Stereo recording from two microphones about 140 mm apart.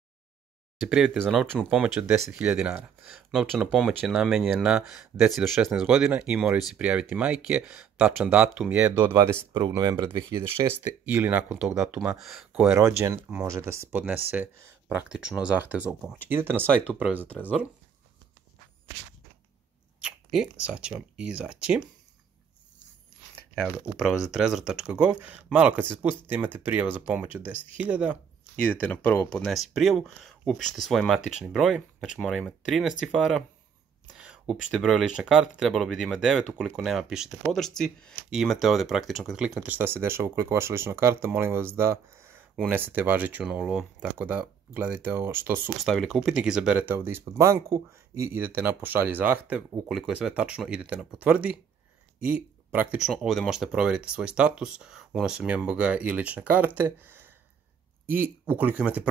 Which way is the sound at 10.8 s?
15° right (ahead or behind).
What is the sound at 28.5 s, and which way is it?
Speech, 10° left (ahead or behind).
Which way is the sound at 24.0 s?
5° right (ahead or behind).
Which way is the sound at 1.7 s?
10° right (ahead or behind).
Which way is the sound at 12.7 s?
20° right (ahead or behind).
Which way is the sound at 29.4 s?
Centre (ahead or behind).